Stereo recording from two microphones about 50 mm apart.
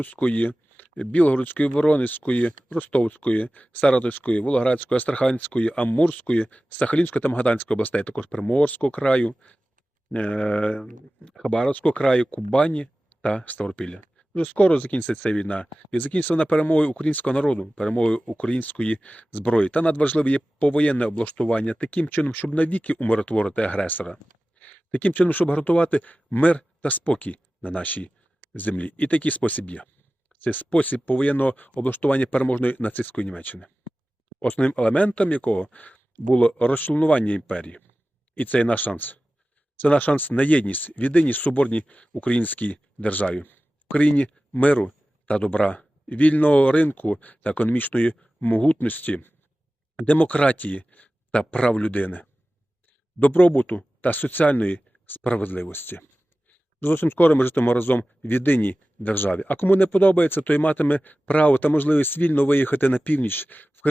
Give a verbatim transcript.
Курської, Білгородської, Воронезької, Ростовської, Саратовської, Волгоградської, Астраханської, Амурської, Сахалінської та Магаданської областей, також Приморського краю, Хабаровського краю, Кубані та Ставропілля. Вже скоро закінчиться ця війна. І закінчиться вона перемогою українського народу, перемогою української зброї. Та надважливе є повоєнне облаштування таким чином, щоб навіки умиротворити агресора. Таким чином, щоб гарантувати мир та спокій на нашій землі. І такий спосіб є. Це спосіб повоєнного облаштування переможної нацистської Німеччини. Основним елементом якого було розчленування імперії. І це є наш шанс. Це наш шанс на єдність в єдиній соборній українській державі. В країні миру та добра, вільного ринку та економічної могутності, демократії та прав людини, добробуту та соціальної справедливості. Зовсім скоро ми житимемо разом в єдиній державі. А кому не подобається, той матиме право та можливість вільно виїхати на північ, в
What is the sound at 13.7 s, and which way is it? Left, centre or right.
Speech, centre.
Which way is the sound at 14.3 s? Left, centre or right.
Left.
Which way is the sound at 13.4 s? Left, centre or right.
Left.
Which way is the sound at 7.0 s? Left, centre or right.
Left.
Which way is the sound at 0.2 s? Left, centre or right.
Left.